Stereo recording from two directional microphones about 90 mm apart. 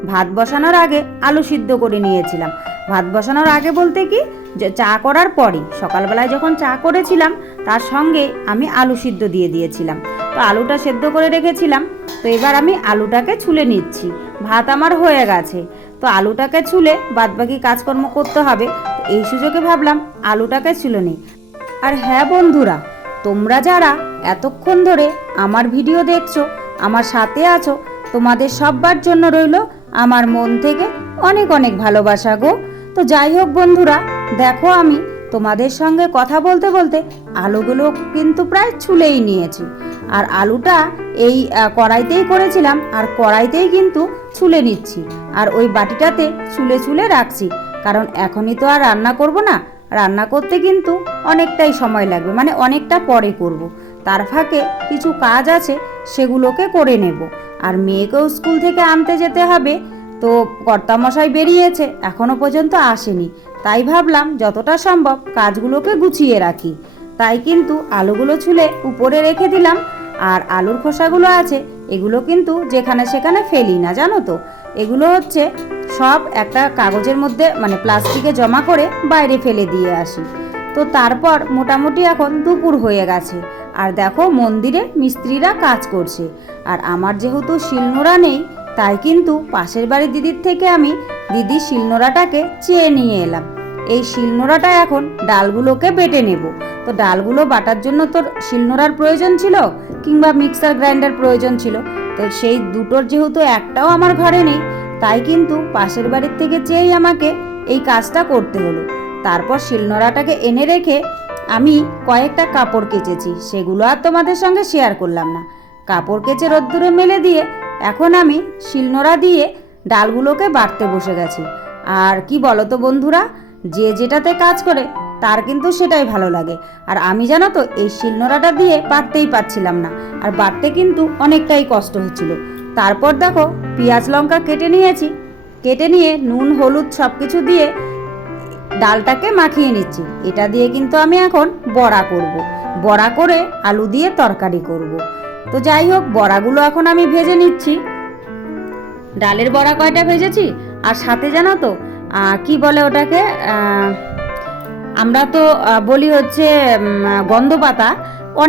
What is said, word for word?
ভাত বসানোর আগে আলু সিদ্ধ করে নিয়েছিলাম। ভাত বসানোর আগে বলতে কি, চা করার পরই, সকালবেলায় যখন চা করেছিলাম তার সঙ্গে আমি আলু সিদ্ধ দিয়ে দিয়েছিলাম। তো আলুটা সেদ্ধ করে রেখেছিলাম। তো এবার আমি আলুটাকে ছুলে নিচ্ছি। ভাত আমার হয়ে গেছে, তো আলুটাকে ছুলে বাদবাকি কাজকর্ম করতে হবে। তো এই সুযোগে ভাবলাম আলুটাকে ছুলে নিই। আর হ্যাঁ বন্ধুরা, তোমরা যারা এতক্ষণ ধরে আমার ভিডিও দেখছো, আমার সাথে আছো, তোমাদের সবার জন্য রইল আমার মন থেকে অনেক অনেক ভালোবাসা গো। তো যাই হোক বন্ধুরা, দেখো আমি তোমাদের সঙ্গে কথা বলতে বলতে আলুগুলো কিন্তু প্রায় ছুলেই নিয়েছি। আর আলুটা এই কড়াইতেই করেছিলাম, আর কড়াইতেই কিন্তু ছুলে নিচ্ছি। আর ওই বাটিটাতে ছুলে ছুলে রাখছি, কারণ এখনই তো আর রান্না করব না। রান্না করতে কিন্তু অনেকটাই সময় লাগবে, মানে অনেকটা পরে করব। তার ফাঁকে কিছু কাজ আছে, সেগুলোকে করে নেব। আর মেয়েকেও স্কুল থেকে আনতে যেতে হবে। তো কর্তামশাই বেরিয়েছে, এখনও পর্যন্ত আসেনি। তাই ভাবলাম যতটা সম্ভব কাজগুলোকে গুছিয়ে রাখি। তাই কিন্তু আলুগুলো ছুলে উপরে রেখে দিলাম। আর আলুর খোসাগুলো আছে, এগুলো কিন্তু যেখানে সেখানে ফেলি না, জানো তো। এগুলো হচ্ছে সব একটা কাগজের মধ্যে, মানে প্লাস্টিকে জমা করে বাইরে ফেলে দিয়ে আসি। তো তারপর মোটামুটি এখন দুপুর হয়ে গেছে। আর দেখো মন্দিরে মিস্ত্রিরা কাজ করছে। আর আমার যেহেতু শিলনোড়া নেই, তাই কিন্তু পাশের বাড়ির দিদির থেকে আমি দিদির শিলনোড়াটাকে চেয়ে নিয়ে এলাম। এই শিলনোড়াটা এখন ডালগুলোকে বেটে নেব। তো ডালগুলো বাটার জন্য তো শিলনোড়ার প্রয়োজন ছিল, কিংবা মিক্সার গ্রাইন্ডার প্রয়োজন ছিল। তো সেই দুটোর যেহেতু একটাও আমার ঘরে নেই, তাই কিন্তু পাশের বাড়ির থেকে চেয়েই আমাকে এই কাজটা করতে হলো। তারপর শিলনোড়াটাকে এনে রেখে আমি কয়েকটা কাপড় কেচেছি, সেগুলো আর তোমাদের সঙ্গে শেয়ার করলাম না। কাপড় কেচে রোদ্দুরে মেলে দিয়ে এখন আমি শিলনোড়া দিয়ে ডালগুলোকে বাটতে বসে গেছি। আর কি বলো তো বন্ধুরা, যে যেটাতে কাজ করে তার কিন্তু সেটাই ভালো লাগে। আর আমি জানো তো এই শিলনোড়াটা দিয়ে বাটতেই পারছিলাম না, আর বাটতে কিন্তু অনেকটাই কষ্ট হচ্ছিল। তারপর দেখো পেঁয়াজ লঙ্কা কেটে নিয়েছি, কেটে নিয়ে নুন হলুদ সব কিছু দিয়ে ডালটাকে মাখিয়ে নিচ্ছি। এটা দিয়ে কিন্তু আমি এখন বড়া করব, বড়া করে আলু দিয়ে তরকারি করব। তো যাই হোক, বড়াগুলো এখন আমি ভেজে নিচ্ছি। ডালের বড়া কয়টা ভেজেছি, আর সাথে জানো তো কি বলে ওটাকে, আমরা তো বলি হচ্ছে গন্ধ পাতা।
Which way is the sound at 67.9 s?
50° right (ahead or behind).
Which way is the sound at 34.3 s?
40° right (ahead or behind).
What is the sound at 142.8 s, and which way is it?
A woman's voice, 40° right (ahead or behind).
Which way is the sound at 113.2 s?
45° right (ahead or behind).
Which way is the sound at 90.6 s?
40° right (ahead or behind).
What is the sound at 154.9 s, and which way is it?
Speech, 65° right (ahead or behind).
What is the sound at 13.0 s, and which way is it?
Speech, 25° right (ahead or behind).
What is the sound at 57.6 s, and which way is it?
A woman's voice, 45° right (ahead or behind).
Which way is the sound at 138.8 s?
35° right (ahead or behind).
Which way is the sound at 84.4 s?
45° right (ahead or behind).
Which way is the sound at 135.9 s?
35° right (ahead or behind).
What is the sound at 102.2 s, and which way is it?
Speech, 55° right (ahead or behind).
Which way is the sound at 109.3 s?
40° right (ahead or behind).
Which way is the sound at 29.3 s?
40° right (ahead or behind).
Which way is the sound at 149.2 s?
90° right.